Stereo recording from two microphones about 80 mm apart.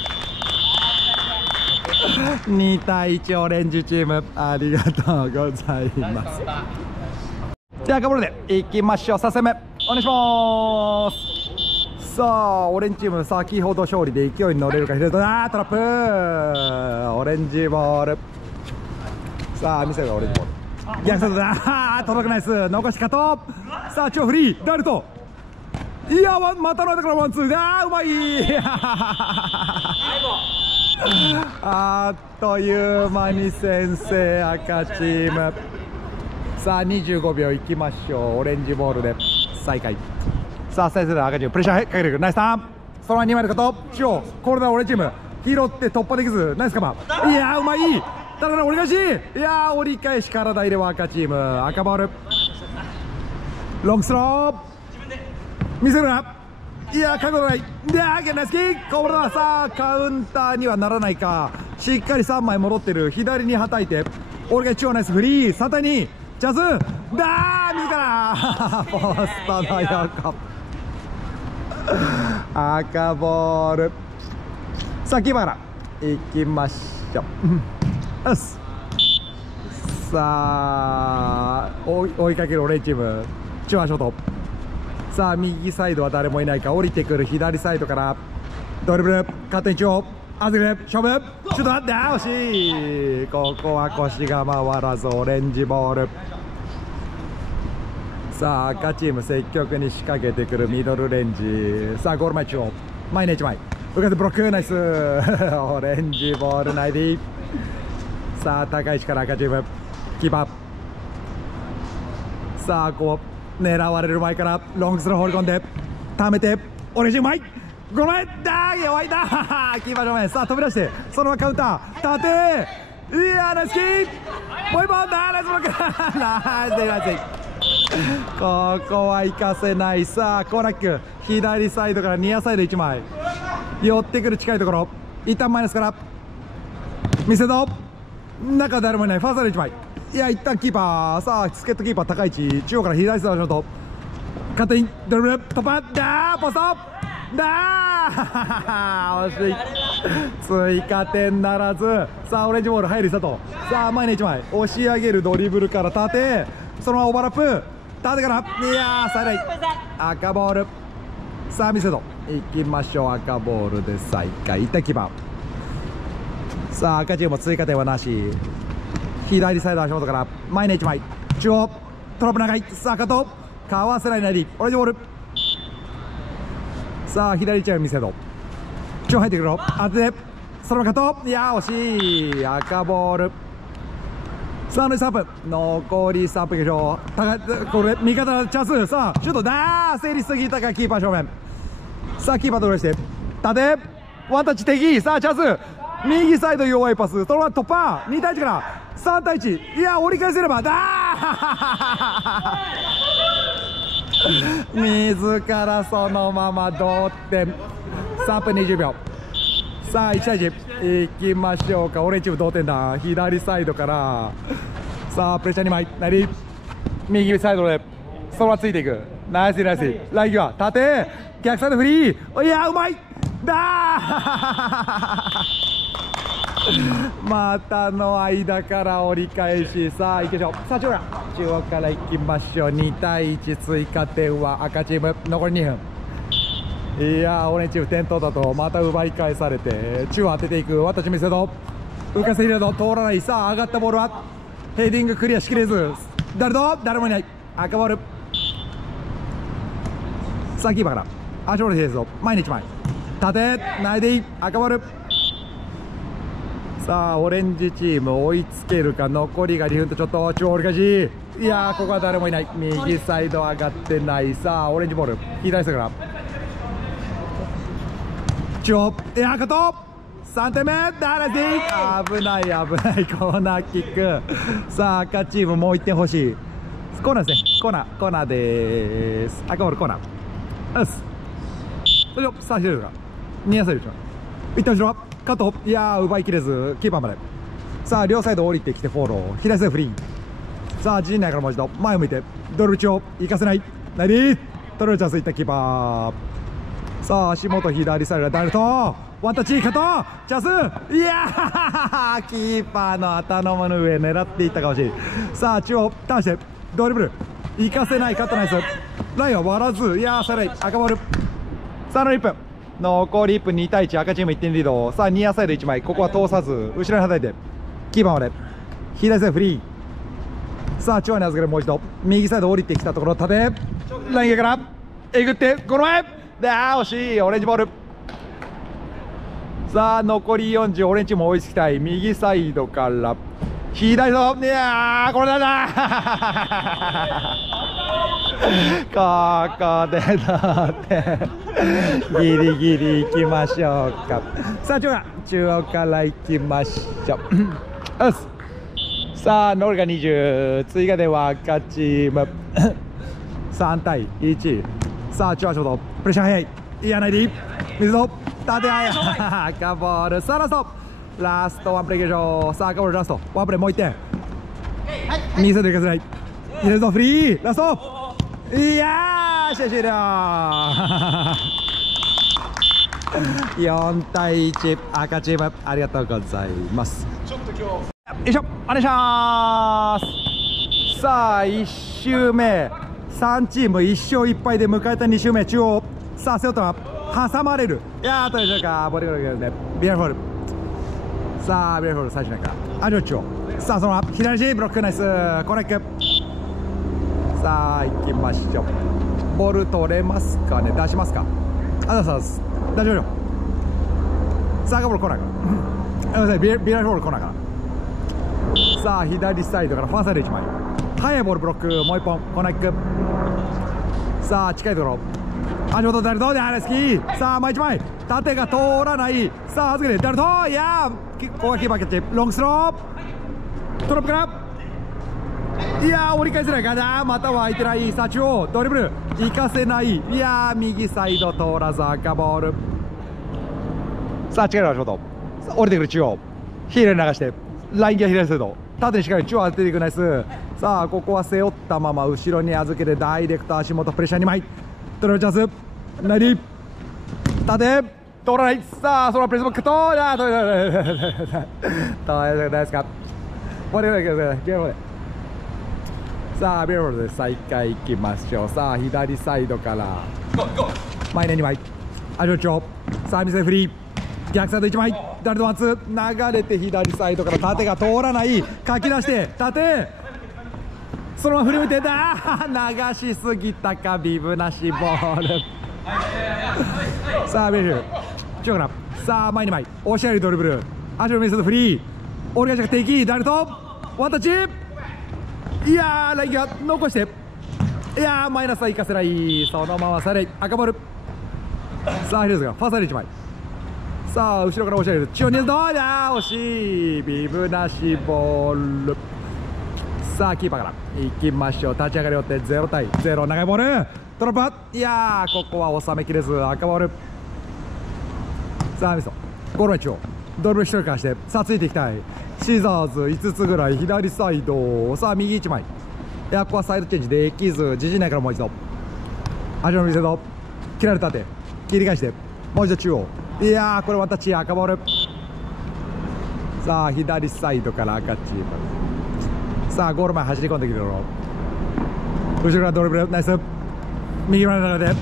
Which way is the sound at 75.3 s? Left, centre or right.
Left.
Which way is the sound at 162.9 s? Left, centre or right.
Right.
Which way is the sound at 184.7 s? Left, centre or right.
Left.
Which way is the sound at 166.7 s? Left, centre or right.
Left.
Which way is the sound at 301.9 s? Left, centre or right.
Left.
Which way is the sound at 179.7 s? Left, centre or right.
Centre.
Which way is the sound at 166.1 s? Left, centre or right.
Centre.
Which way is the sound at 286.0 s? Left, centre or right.
Left.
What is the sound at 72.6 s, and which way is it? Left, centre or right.
A man's voice, left.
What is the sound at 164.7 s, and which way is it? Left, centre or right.
A man's voice, left.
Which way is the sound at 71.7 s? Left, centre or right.
Left.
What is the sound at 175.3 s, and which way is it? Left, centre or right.
Buzzer, centre.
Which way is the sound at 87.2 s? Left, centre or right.
Left.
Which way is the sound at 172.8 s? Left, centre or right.
Left.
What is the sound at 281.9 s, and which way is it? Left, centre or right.
Buzzer, centre.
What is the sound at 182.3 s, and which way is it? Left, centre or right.
A man's voice, left.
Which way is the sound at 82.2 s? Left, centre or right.
Left.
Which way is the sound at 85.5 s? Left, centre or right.
Left.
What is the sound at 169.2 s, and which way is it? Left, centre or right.
A man's voice, left.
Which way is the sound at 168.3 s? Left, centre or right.
Centre.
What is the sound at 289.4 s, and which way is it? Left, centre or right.
A man's voice, left.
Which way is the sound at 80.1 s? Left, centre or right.
Left.